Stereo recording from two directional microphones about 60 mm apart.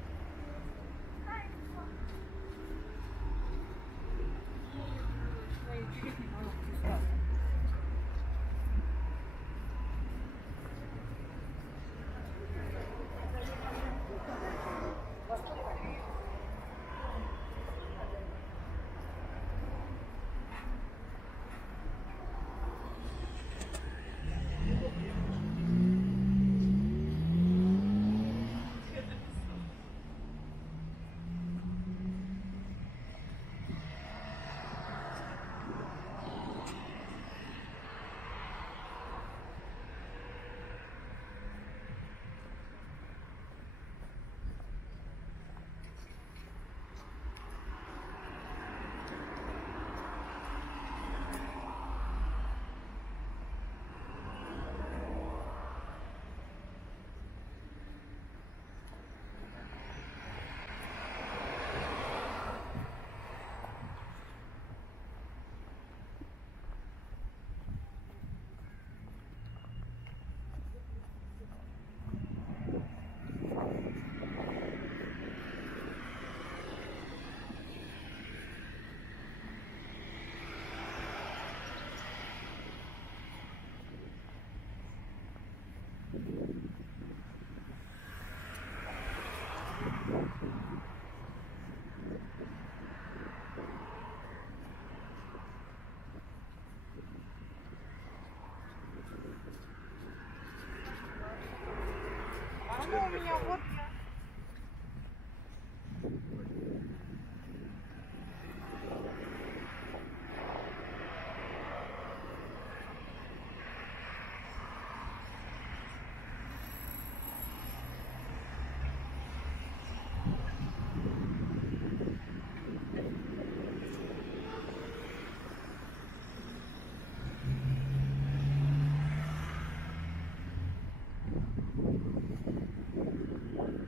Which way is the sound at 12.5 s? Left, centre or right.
Centre.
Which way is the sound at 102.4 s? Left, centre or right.
Centre.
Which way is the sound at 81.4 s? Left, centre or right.
Centre.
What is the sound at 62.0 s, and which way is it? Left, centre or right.
Vehicle, centre.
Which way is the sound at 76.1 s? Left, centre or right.
Centre.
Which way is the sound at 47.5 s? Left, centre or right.
Centre.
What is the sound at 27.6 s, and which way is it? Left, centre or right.
Vehicle, left.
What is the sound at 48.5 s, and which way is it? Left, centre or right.
Vehicle, right.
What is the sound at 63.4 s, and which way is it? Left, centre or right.
Vehicle, left.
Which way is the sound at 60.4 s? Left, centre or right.
Centre.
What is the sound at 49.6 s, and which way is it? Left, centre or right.
Vehicle, right.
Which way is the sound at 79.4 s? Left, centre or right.
Left.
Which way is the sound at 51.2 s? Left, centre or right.
Centre.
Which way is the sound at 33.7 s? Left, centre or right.
Left.